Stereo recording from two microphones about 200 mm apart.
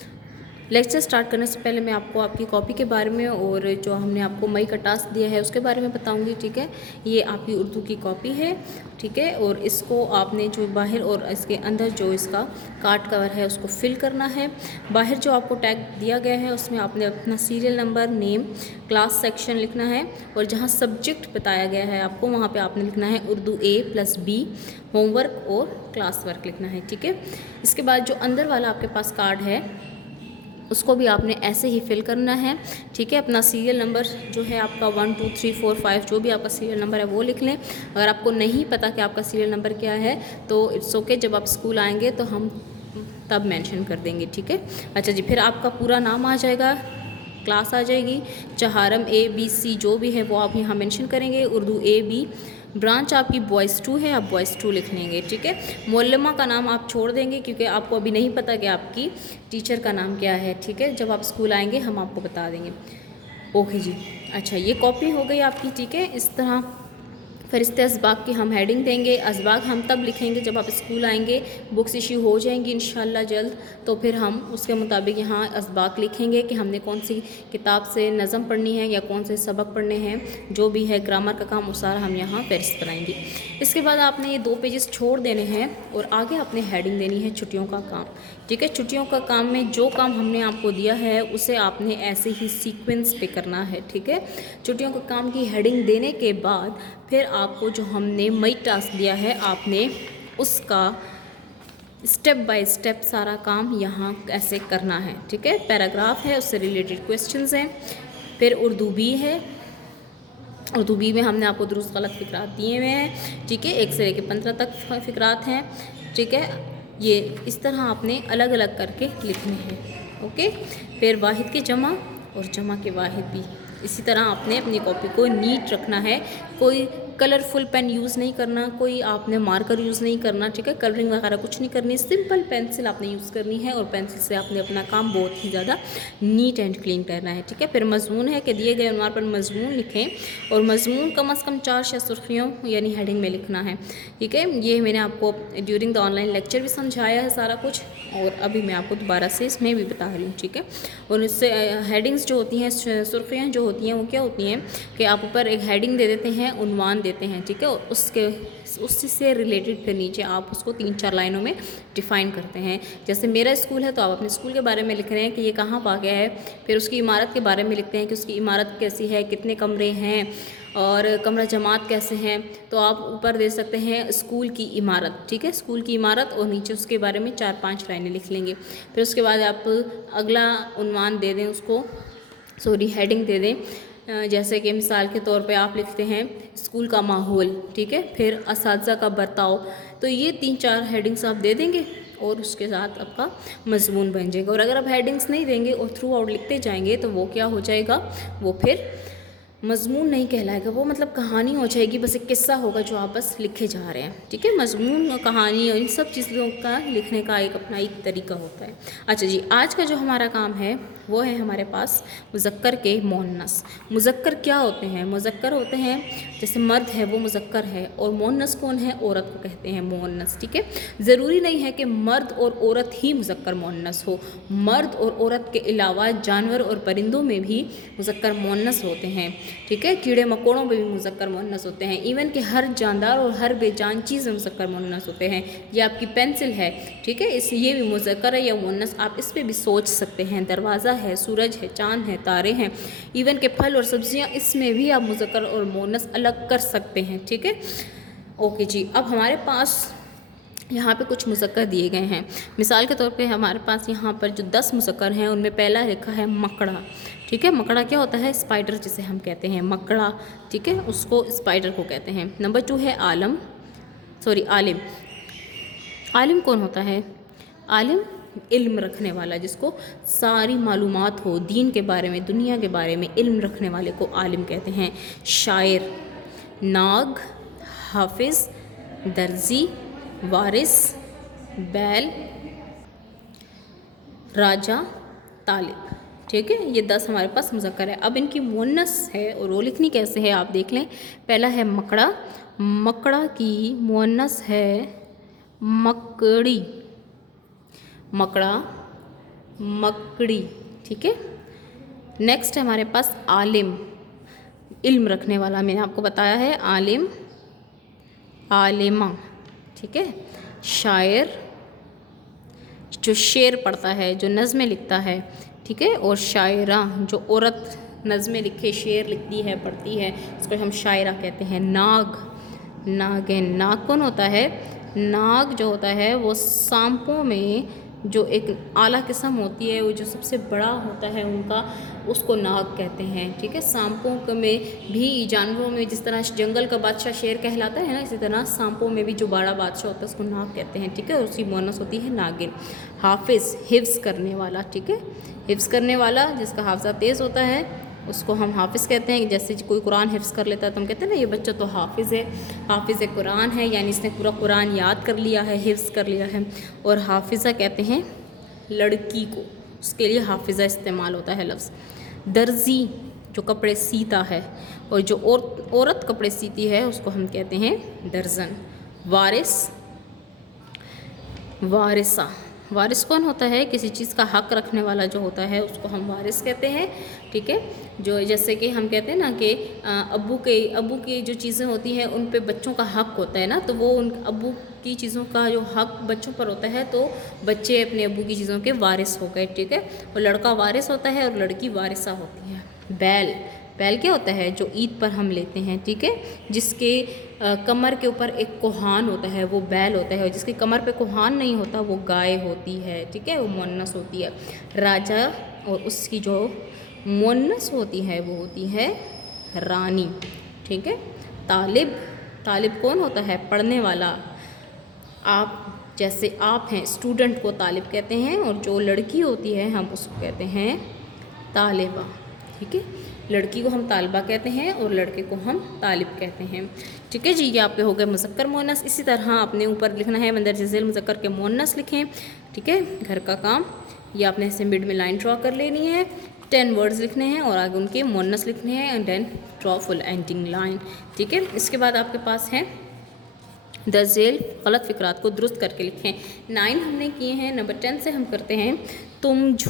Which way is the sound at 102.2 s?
50° left (ahead or behind).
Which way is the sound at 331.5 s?
35° left (ahead or behind).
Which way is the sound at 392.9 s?
40° left (ahead or behind).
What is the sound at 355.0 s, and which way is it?
A woman's voice, 50° left (ahead or behind).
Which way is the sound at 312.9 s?
50° left (ahead or behind).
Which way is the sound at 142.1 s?
50° left (ahead or behind).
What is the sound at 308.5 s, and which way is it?
A woman's voice, 50° left (ahead or behind).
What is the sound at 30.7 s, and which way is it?
A woman's voice, 45° left (ahead or behind).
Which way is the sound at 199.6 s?
50° left (ahead or behind).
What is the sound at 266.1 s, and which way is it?
A woman's voice, 55° left (ahead or behind).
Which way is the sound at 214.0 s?
45° left (ahead or behind).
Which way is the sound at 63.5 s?
45° left (ahead or behind).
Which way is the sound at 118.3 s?
55° left (ahead or behind).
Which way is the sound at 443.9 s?
50° left (ahead or behind).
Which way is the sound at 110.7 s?
55° left (ahead or behind).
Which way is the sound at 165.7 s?
50° left (ahead or behind).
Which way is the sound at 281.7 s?
50° left (ahead or behind).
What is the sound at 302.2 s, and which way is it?
A woman's voice, 45° left (ahead or behind).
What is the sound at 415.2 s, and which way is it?
A woman's voice, 40° left (ahead or behind).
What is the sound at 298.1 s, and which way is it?
A woman's voice, 45° left (ahead or behind).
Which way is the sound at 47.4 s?
50° left (ahead or behind).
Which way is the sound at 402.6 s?
40° left (ahead or behind).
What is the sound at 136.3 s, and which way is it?
A woman's voice, 50° left (ahead or behind).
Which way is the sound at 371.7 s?
50° left (ahead or behind).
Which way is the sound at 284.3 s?
50° left (ahead or behind).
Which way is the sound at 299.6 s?
40° left (ahead or behind).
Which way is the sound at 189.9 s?
50° left (ahead or behind).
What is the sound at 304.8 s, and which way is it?
A woman's voice, 45° left (ahead or behind).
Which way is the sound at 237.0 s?
50° left (ahead or behind).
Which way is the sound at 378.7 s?
50° left (ahead or behind).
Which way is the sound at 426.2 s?
55° left (ahead or behind).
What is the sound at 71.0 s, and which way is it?
A woman's voice, 50° left (ahead or behind).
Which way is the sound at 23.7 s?
50° left (ahead or behind).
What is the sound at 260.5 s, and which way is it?
A woman's voice, 55° left (ahead or behind).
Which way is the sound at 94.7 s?
50° left (ahead or behind).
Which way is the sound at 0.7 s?
50° left (ahead or behind).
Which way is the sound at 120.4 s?
55° left (ahead or behind).